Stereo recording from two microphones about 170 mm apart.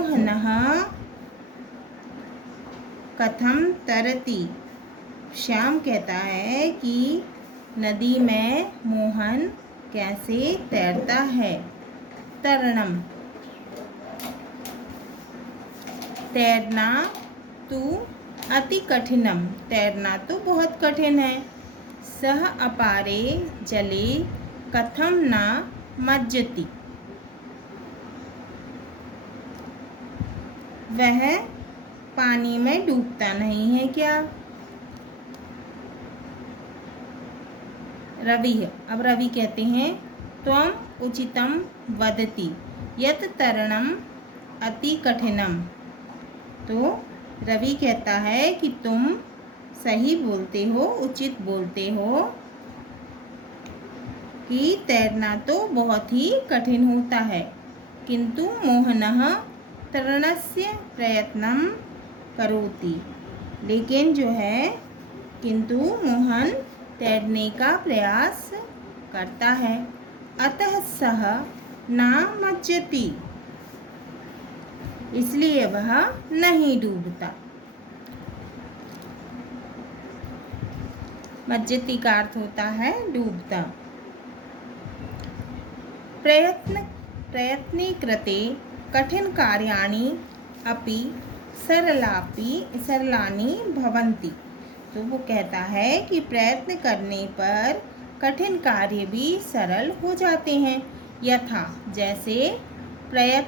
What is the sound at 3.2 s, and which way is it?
A woman's voice, 65° right (ahead or behind).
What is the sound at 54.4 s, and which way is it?
A woman's voice, 70° right (ahead or behind).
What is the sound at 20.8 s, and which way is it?
A woman's voice, 65° right (ahead or behind).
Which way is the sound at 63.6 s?
70° right (ahead or behind).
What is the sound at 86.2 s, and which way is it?
A woman's voice, 65° right (ahead or behind).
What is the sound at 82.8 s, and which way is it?
A woman's voice, 70° right (ahead or behind).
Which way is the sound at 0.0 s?
65° right (ahead or behind).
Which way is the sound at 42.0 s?
65° right (ahead or behind).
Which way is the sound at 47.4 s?
70° right (ahead or behind).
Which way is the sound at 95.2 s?
70° right (ahead or behind).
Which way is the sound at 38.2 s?
70° right (ahead or behind).